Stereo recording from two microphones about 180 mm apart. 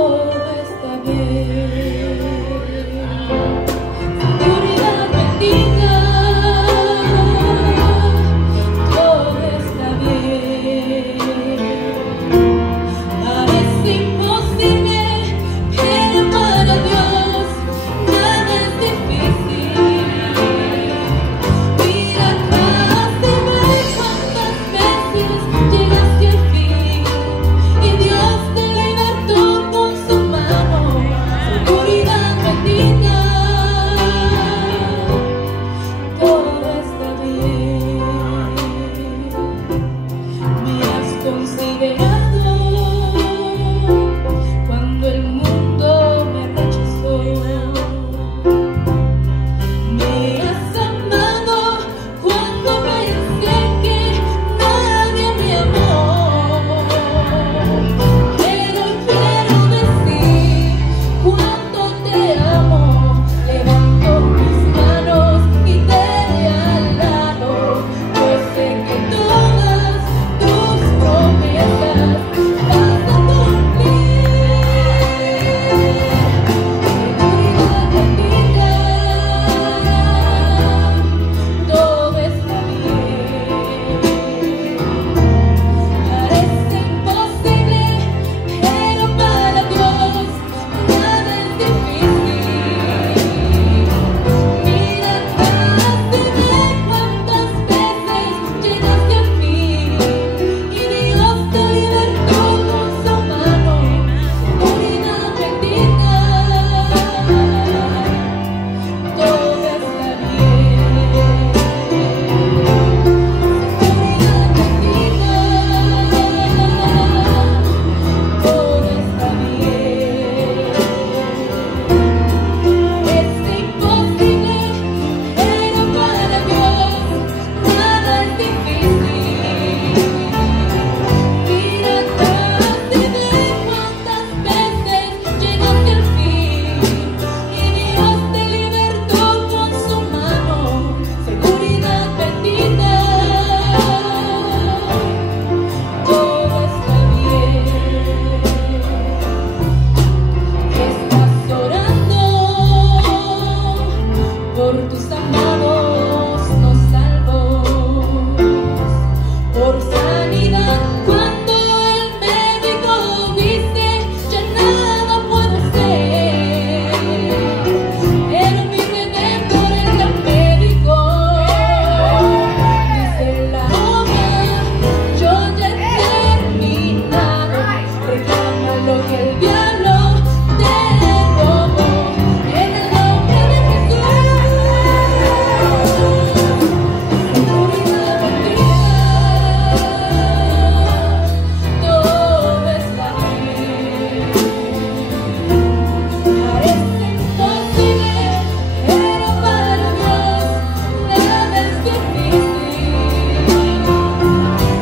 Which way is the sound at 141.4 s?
35° left (ahead or behind).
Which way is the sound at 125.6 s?
35° left (ahead or behind).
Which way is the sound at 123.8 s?
35° left (ahead or behind).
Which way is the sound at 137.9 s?
35° left (ahead or behind).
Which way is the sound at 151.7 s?
35° left (ahead or behind).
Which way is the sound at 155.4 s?
35° left (ahead or behind).